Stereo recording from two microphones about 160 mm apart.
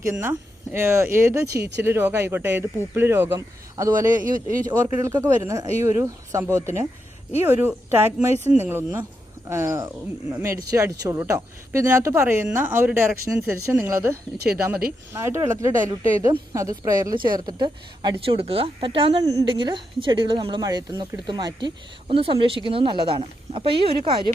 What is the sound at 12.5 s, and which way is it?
A woman's voice, 10° right (ahead or behind).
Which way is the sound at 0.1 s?
15° right (ahead or behind).